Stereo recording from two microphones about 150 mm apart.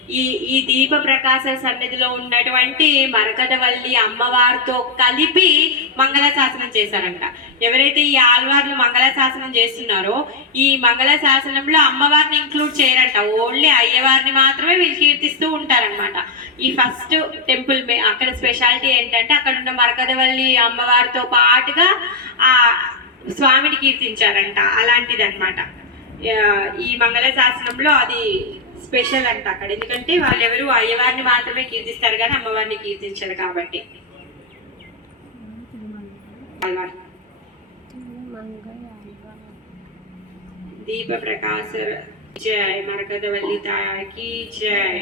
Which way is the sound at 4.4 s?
60° right (ahead or behind).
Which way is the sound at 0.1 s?
55° right (ahead or behind).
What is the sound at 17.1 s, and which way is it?
Speech, 70° right (ahead or behind).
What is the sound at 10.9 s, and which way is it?
A woman's voice, 60° right (ahead or behind).